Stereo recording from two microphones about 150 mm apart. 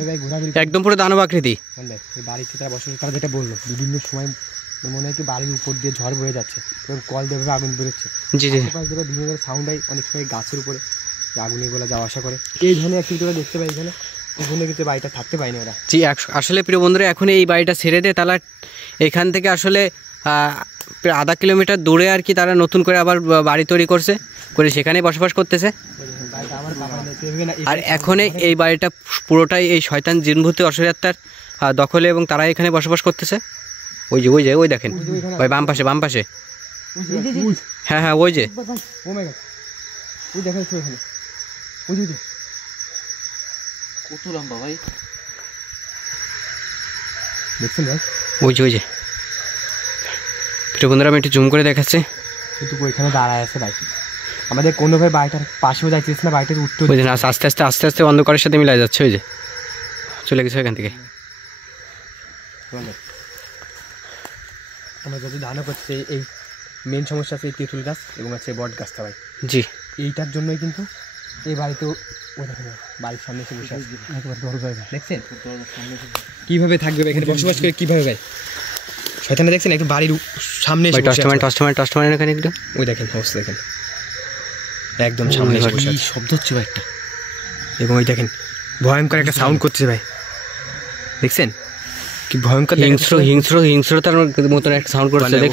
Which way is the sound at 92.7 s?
35° right (ahead or behind).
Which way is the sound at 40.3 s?
45° left (ahead or behind).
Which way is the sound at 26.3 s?
20° left (ahead or behind).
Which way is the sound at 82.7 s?
50° left (ahead or behind).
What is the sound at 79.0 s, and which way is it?
Speech, 60° left (ahead or behind).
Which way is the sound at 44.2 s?
45° left (ahead or behind).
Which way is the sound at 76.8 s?
85° left.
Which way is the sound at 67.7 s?
10° left (ahead or behind).